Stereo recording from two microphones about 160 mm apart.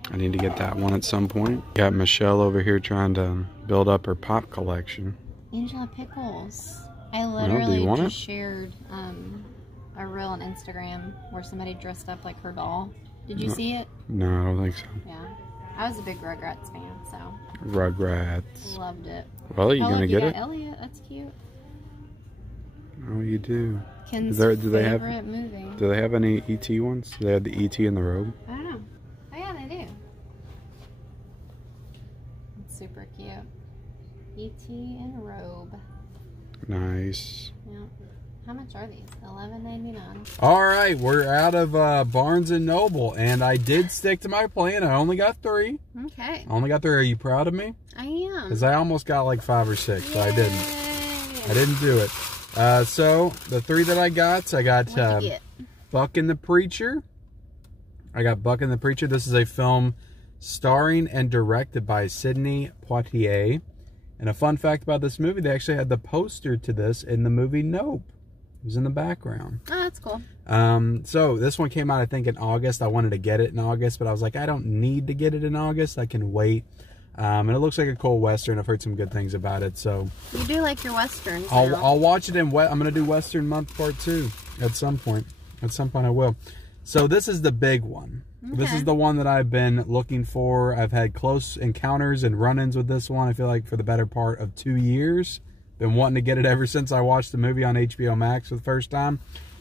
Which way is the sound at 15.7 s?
20° left (ahead or behind).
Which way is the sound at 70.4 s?
15° left (ahead or behind).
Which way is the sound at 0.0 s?
5° left (ahead or behind).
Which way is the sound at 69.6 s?
20° right (ahead or behind).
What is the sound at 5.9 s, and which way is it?
A woman's voice, 40° left (ahead or behind).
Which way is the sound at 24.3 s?
10° right (ahead or behind).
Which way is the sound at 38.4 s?
20° right (ahead or behind).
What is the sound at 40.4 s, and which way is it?
Speech, 15° left (ahead or behind).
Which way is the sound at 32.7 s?
20° right (ahead or behind).